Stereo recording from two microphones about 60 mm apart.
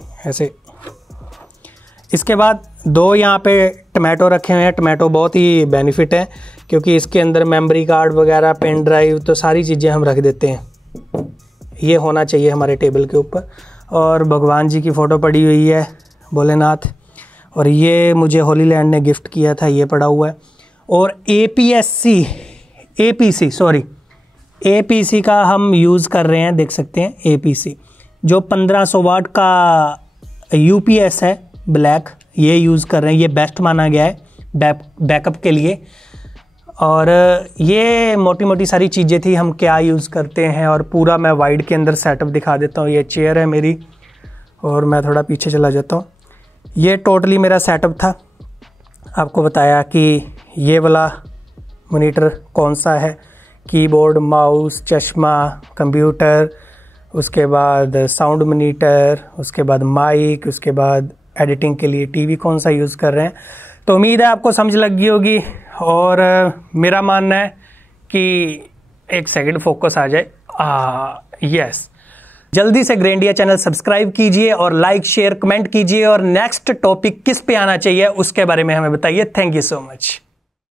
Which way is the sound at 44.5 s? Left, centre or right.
Left.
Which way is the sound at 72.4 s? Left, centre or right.
Left.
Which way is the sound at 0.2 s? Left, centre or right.
Centre.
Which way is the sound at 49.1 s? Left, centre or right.
Left.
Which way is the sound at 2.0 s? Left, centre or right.
Left.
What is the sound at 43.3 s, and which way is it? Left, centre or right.
Speech, centre.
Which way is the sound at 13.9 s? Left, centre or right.
Left.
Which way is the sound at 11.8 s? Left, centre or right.
Centre.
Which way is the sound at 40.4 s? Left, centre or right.
Left.